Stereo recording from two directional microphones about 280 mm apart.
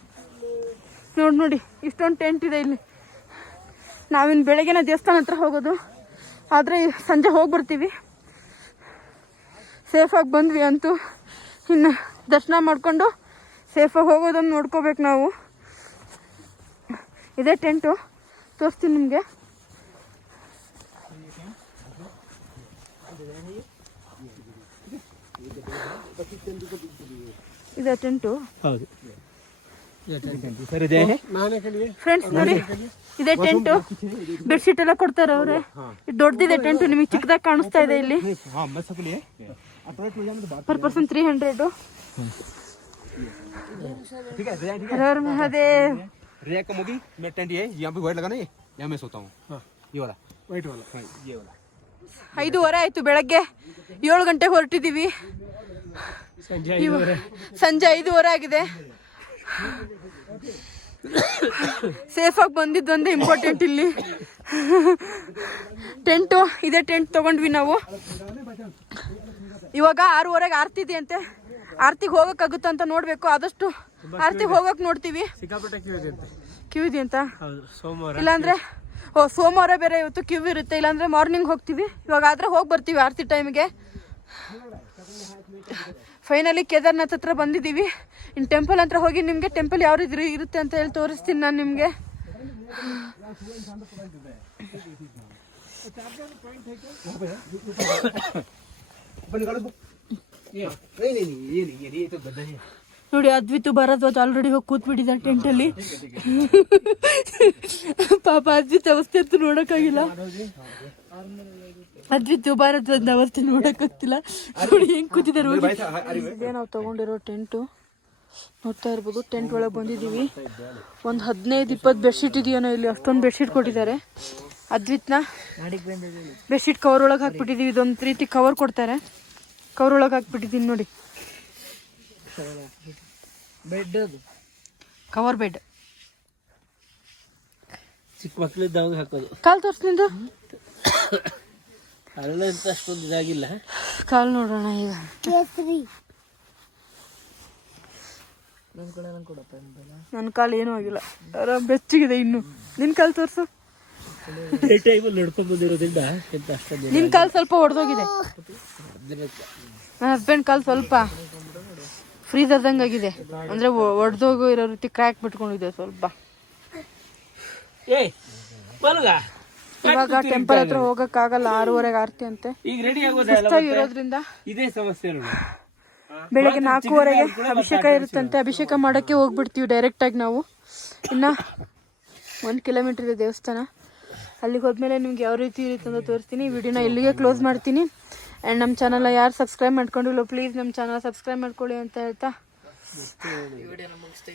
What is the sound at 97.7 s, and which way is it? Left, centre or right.
Speech, right.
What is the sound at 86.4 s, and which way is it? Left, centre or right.
Speech, centre.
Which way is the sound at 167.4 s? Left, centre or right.
Right.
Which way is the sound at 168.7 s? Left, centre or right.
Right.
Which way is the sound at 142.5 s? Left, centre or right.
Centre.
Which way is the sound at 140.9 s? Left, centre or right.
Centre.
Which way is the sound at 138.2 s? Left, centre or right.
Right.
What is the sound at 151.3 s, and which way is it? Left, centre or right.
Speech, centre.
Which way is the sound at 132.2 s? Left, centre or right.
Right.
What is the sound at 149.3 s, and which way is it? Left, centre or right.
Speech, centre.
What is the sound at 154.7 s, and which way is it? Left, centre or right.
Speech, right.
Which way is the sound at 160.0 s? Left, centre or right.
Centre.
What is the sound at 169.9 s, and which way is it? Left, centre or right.
Speech, centre.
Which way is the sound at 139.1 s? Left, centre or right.
Right.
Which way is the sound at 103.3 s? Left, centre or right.
Left.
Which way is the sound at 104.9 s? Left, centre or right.
Centre.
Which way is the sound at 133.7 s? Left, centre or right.
Right.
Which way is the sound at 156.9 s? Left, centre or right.
Centre.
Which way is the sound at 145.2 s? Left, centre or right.
Centre.